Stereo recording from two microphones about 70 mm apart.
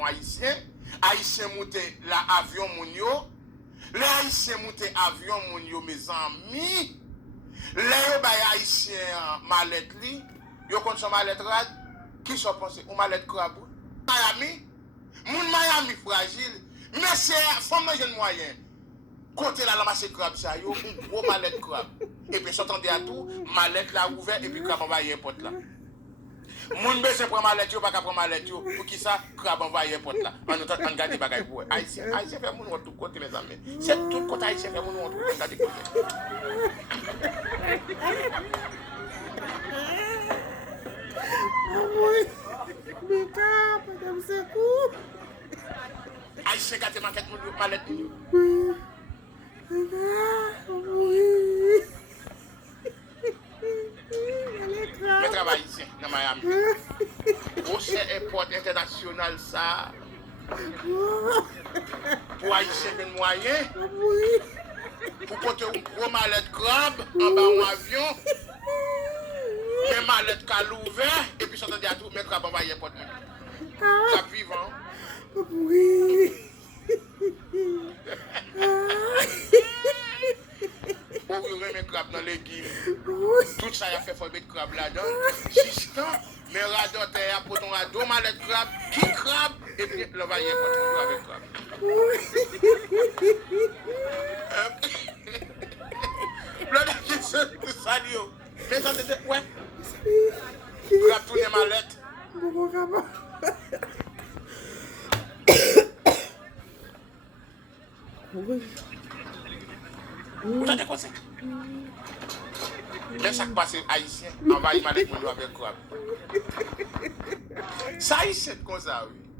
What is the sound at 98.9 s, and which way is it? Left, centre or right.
Speech, left.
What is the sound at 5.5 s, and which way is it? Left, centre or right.
A man's voice, right.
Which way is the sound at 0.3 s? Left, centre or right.
Left.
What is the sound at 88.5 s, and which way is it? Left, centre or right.
Speech, right.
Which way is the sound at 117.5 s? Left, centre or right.
Right.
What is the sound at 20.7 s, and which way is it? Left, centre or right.
Speech, right.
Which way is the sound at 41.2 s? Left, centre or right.
Right.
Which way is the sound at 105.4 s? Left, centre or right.
Right.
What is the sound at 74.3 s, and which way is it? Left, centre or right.
Speech, centre.